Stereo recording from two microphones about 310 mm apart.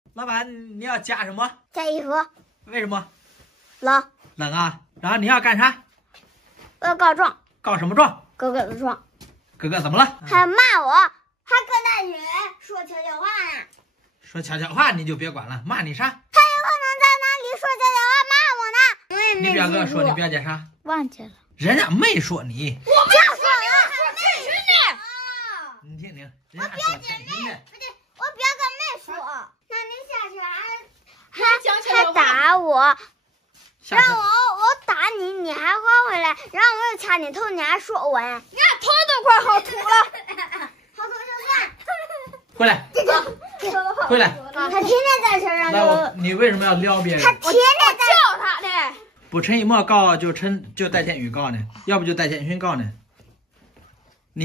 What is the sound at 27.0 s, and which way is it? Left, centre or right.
A child's voice, left.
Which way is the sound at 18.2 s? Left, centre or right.
Centre.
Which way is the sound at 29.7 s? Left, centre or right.
Left.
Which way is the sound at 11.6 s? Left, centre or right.
Left.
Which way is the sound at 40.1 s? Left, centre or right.
Left.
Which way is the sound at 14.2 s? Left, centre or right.
Centre.